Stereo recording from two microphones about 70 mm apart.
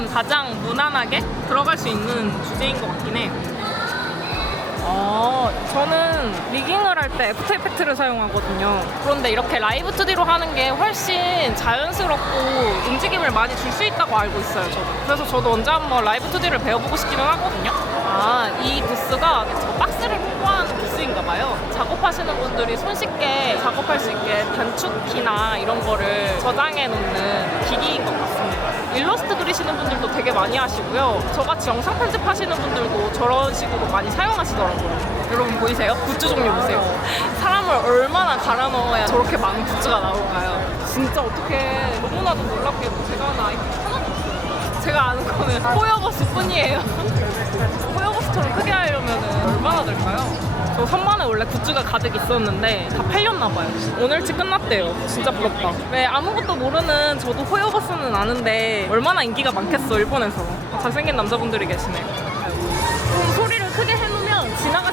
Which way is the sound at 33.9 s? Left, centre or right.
Centre.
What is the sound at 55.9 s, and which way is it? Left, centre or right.
Speech, centre.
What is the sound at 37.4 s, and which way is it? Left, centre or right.
Speech, centre.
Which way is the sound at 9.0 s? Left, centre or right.
Centre.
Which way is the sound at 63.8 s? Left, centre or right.
Right.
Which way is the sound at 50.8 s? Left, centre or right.
Centre.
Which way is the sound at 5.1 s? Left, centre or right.
Centre.